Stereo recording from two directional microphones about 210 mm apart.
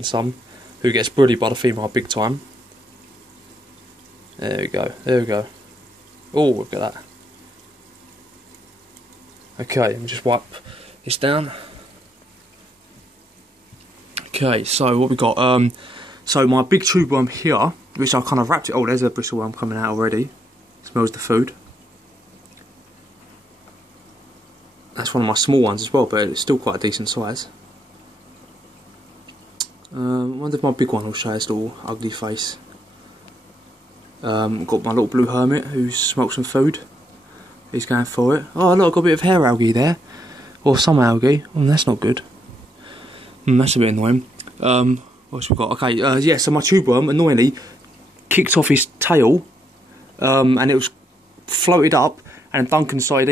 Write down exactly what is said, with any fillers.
Some who gets bullied by the female big time. There we go, there we go. Oh, look at that. Okay, let me just wipe this down. Okay, so what we got? Um, so my big tube worm here, which I kind of wrapped it. Oh, there's a bristle worm coming out already. Smells the food. That's one of my small ones as well, but it's still quite a decent size. Um, I wonder if my big one will show his little ugly face. Um, got my little blue hermit who smoked some food. He's going for it. Oh look, I've got a bit of hair algae there. Or some algae. Oh, that's not good. Mm, that's a bit annoying. Um, what else we got? Okay, uh, yeah, so my tube worm, annoyingly, kicked off his tail. Um, and it was floated up, and Duncan started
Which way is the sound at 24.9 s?
20° right (ahead or behind).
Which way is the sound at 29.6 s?
20° right (ahead or behind).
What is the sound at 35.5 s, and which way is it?
Speech, 20° right (ahead or behind).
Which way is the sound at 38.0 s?
15° right (ahead or behind).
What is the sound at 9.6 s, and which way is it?
Speech, 15° right (ahead or behind).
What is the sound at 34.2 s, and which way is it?
Speech, 20° right (ahead or behind).